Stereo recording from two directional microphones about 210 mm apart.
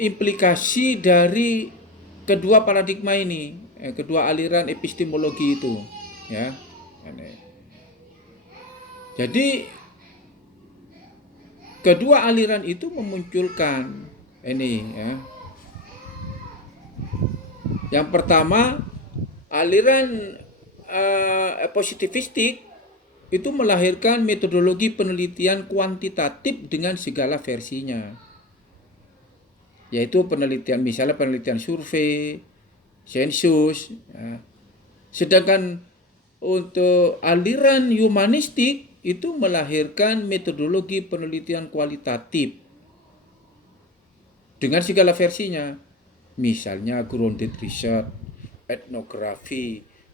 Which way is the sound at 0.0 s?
40° left (ahead or behind).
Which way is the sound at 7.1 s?
40° left (ahead or behind).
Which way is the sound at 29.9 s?
40° left (ahead or behind).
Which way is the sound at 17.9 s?
40° left (ahead or behind).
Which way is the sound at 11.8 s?
40° left (ahead or behind).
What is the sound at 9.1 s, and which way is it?
A man's voice, 40° left (ahead or behind).